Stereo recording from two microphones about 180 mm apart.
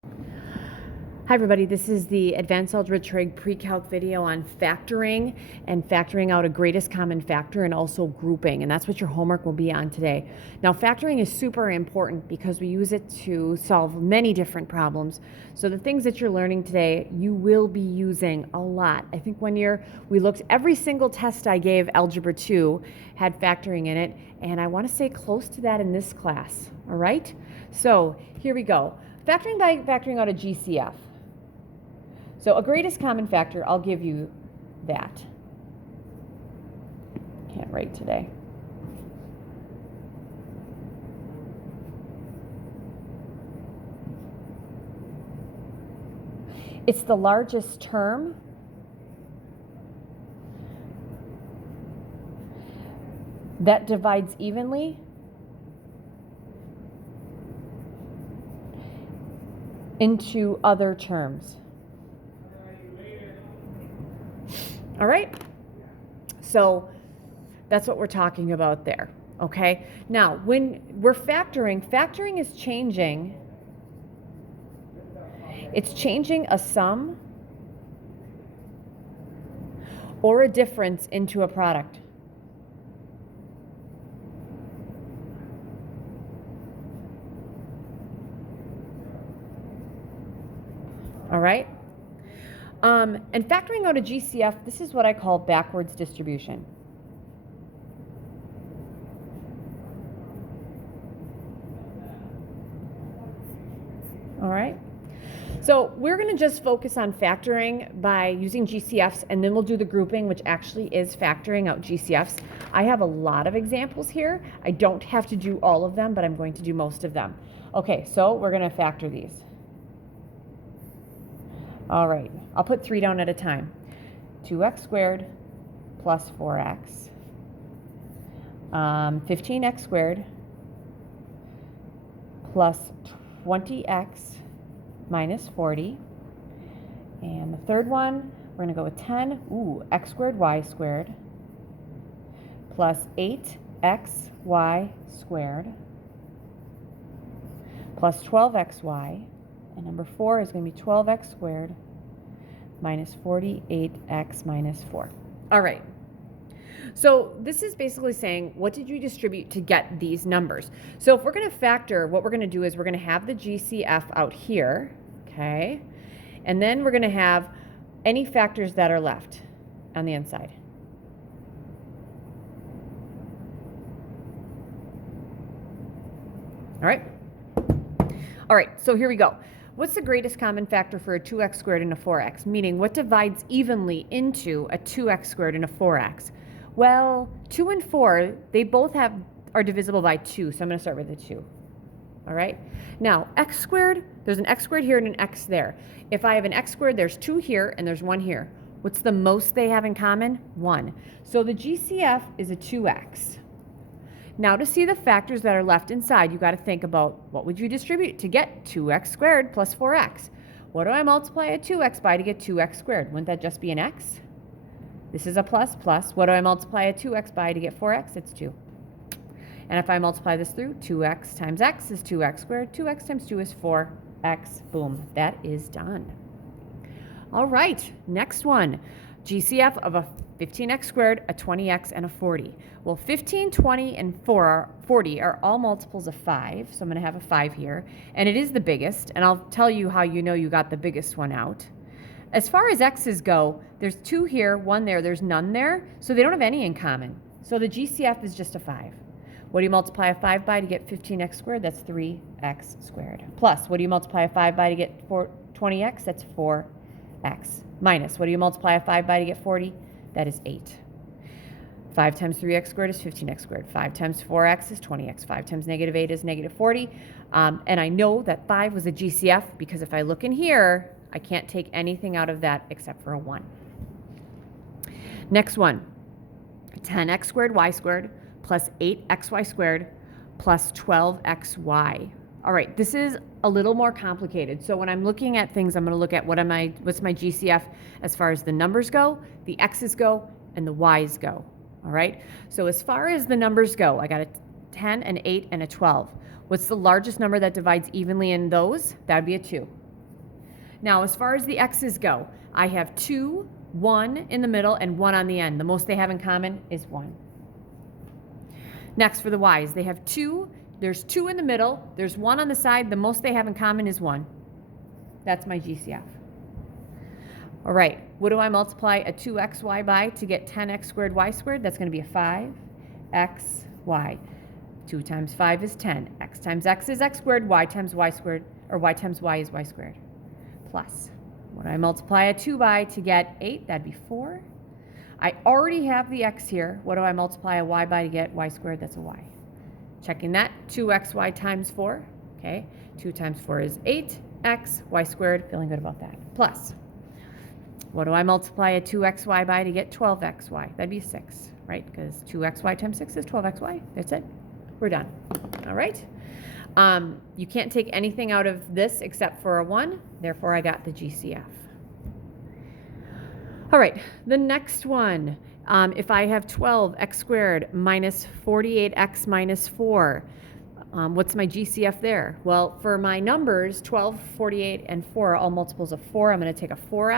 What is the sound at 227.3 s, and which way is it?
A woman's voice, 50° right (ahead or behind).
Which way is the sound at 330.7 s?
50° right (ahead or behind).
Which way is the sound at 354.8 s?
55° right (ahead or behind).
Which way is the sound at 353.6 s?
60° right (ahead or behind).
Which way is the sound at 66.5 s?
45° right (ahead or behind).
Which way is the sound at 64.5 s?
45° right (ahead or behind).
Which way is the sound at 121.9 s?
30° right (ahead or behind).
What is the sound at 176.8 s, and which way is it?
A woman's voice, 60° right (ahead or behind).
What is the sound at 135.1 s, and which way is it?
Speech, 35° right (ahead or behind).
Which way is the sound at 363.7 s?
55° right (ahead or behind).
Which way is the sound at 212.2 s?
50° right (ahead or behind).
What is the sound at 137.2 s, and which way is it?
Speech, 35° right (ahead or behind).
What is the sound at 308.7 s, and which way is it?
Speech, 65° right (ahead or behind).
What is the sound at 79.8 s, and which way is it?
A woman's voice, 40° right (ahead or behind).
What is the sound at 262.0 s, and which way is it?
A woman's voice, 50° right (ahead or behind).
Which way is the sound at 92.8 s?
55° right (ahead or behind).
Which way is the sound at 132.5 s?
35° right (ahead or behind).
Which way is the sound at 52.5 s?
30° right (ahead or behind).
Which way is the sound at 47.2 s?
25° right (ahead or behind).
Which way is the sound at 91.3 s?
50° right (ahead or behind).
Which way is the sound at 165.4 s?
45° right (ahead or behind).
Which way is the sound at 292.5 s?
55° right (ahead or behind).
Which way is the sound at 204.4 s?
55° right (ahead or behind).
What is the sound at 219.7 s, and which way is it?
A woman's voice, 55° right (ahead or behind).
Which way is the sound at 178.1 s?
55° right (ahead or behind).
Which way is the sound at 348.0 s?
60° right (ahead or behind).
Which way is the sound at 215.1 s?
45° right (ahead or behind).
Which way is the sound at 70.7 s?
45° right (ahead or behind).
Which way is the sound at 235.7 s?
45° right (ahead or behind).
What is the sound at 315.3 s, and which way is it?
A woman's voice, 45° right (ahead or behind).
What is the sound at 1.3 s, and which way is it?
A woman's voice, 50° right (ahead or behind).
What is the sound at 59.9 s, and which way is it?
A woman's voice, 25° right (ahead or behind).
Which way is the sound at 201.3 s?
40° right (ahead or behind).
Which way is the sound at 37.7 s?
30° right (ahead or behind).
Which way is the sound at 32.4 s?
35° right (ahead or behind).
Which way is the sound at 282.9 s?
65° right (ahead or behind).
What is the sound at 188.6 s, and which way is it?
A woman's voice, 60° right (ahead or behind).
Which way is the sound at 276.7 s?
65° right (ahead or behind).